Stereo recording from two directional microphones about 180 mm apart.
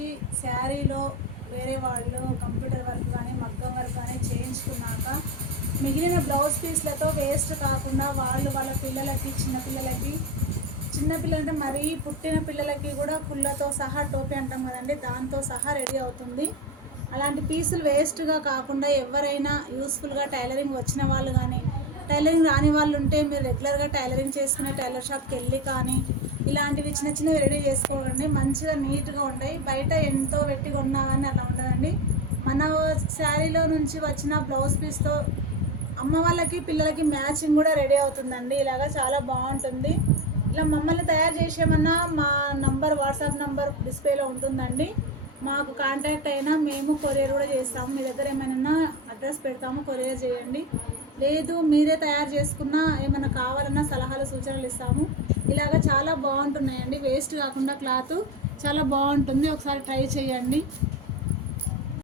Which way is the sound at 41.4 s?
45° right (ahead or behind).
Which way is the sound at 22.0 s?
60° right (ahead or behind).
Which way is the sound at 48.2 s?
55° right (ahead or behind).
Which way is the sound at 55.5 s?
55° right (ahead or behind).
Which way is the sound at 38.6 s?
40° right (ahead or behind).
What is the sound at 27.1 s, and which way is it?
A woman's voice, 50° right (ahead or behind).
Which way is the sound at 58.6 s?
45° right (ahead or behind).